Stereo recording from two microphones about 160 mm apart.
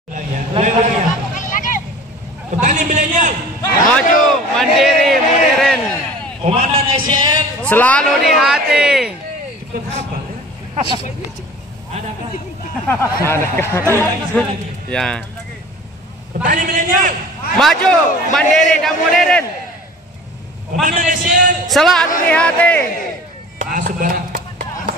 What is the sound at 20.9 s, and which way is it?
A man's voice, 55° right (ahead or behind).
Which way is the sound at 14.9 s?
5° left (ahead or behind).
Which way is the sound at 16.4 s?
55° right (ahead or behind).